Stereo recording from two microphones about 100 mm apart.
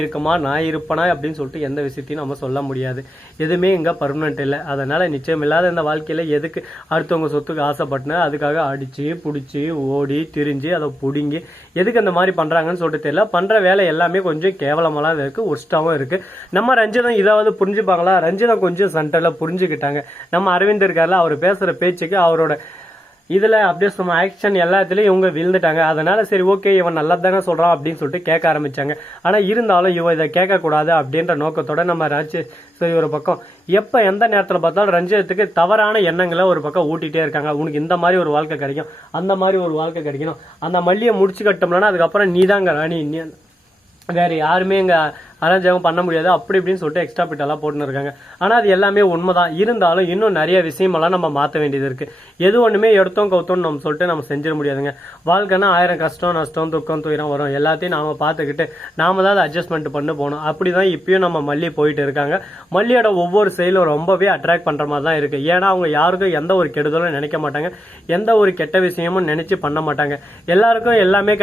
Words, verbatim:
இருக்குமா நான் இருப்பனா அப்படின்னு சொல்லிட்டு எந்த விஷயத்தையும் நம்ம சொல்ல முடியாது. எதுவுமே இங்கே பர்மனெண்ட் இல்லை. அதனால நிச்சயம் இல்லாத இந்த வாழ்க்கையில எதுக்கு அடுத்தவங்க சொத்துக்கு ஆசைப்பட்டுனா அதுக்காக அடிச்சு பிடிச்சி ஓடி திரிஞ்சு அதை பிடுங்கி எதுக்கு அந்த மாதிரி பண்றாங்கன்னு சொல்லிட்டு தெரியல. பண்ற வேலை எல்லாமே கொஞ்சம் கேவலமாலாம் இருக்கு, ஒர்ஸ்டாவும் இருக்கு. நம்ம ரஞ்சிதம் இதாவது புரிஞ்சுப்பாங்களா? ரஞ்சிதம் கொஞ்சம் சென்டர்ல புரிஞ்சுக்கிட்டாங்க. நம்ம அரவிந்த் இருக்காருல, அவர் பேசுற பேச்சுக்கு அவரோட இதுல அப்படியே சும்மா ஆக்ஷன் எல்லாத்துலயும் இவங்க விழுந்துட்டாங்க. அதனால சரி ஓகே இவன் நல்லா தானே சொல்றான் அப்படின்னு சொல்லிட்டு கேட்க ஆரம்பிச்சாங்க. ஆனா இருந்தாலும் இவன் இதை கேட்க கூடாது அப்படின்ற நோக்கத்தோட நம்ம ராஜ் சரி ஒரு பக்கம் எப்ப எந்த நேரத்துல பார்த்தாலும் ரஞ்சிதத்துக்கு தவறான எண்ணங்களை ஒரு பக்கம் ஊட்டிட்டே இருக்காங்க. உனக்கு இந்த மாதிரி ஒரு வாழ்க்கை கிடைக்கும், அந்த மாதிரி ஒரு வாழ்க்கை கிடைக்கணும், அந்த மல்லியை முடிச்சு கட்டோம்னா அதுக்கப்புறம் நீதாங்க ராணி, வேற யாருமே இங்க அரேஞ்சாகவும் பண்ண முடியாது அப்படி இப்படின்னு சொல்லிட்டு எக்ஸ்ட்ரா பிட்டெல்லாம் போட்டுன்னு இருக்காங்க. ஆனா அது எல்லாமே உண்மைதான். இருந்தாலும் இன்னும் நிறைய விஷயமெல்லாம் நம்ம மாற்ற வேண்டியது இருக்கு. எது ஒண்ணுமே எடுத்தோம் கவுத்தோம்னு நம்ம சொல்லிட்டு நம்ம செஞ்சிட முடியாதுங்க. வாழ்க்கைன்னா ஆயிரம் கஷ்டம் நஷ்டம் துக்கம் துயரம் வரும். எல்லாத்தையும் நாம பார்த்துக்கிட்டு நாம தான் அட்ஜஸ்ட்மெண்ட் பண்ணி போகணும். அப்படிதான் இப்பயும் நம்ம மல்லி போயிட்டு இருக்காங்க. மல்லியோட ஒவ்வொரு செயலும் ரொம்பவே அட்ராக்ட் பண்ற மாதிரி தான் இருக்கு. ஏன்னா அவங்க யாருக்கும் எந்த ஒரு கெடுதலும் நினைக்க மாட்டாங்க, எந்த ஒரு கெட்ட விஷயமும் நினைச்சு பண்ண மாட்டாங்க. எல்லாருக்கும் எல்லாமே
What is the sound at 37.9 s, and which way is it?
Speech, 5° left (ahead or behind).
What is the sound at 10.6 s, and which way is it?
Speech, 20° left (ahead or behind).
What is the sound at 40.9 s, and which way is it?
Speech, 35° left (ahead or behind).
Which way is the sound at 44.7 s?
10° left (ahead or behind).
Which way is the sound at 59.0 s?
5° left (ahead or behind).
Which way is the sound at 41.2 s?
20° left (ahead or behind).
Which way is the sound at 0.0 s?
5° left (ahead or behind).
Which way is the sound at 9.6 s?
15° right (ahead or behind).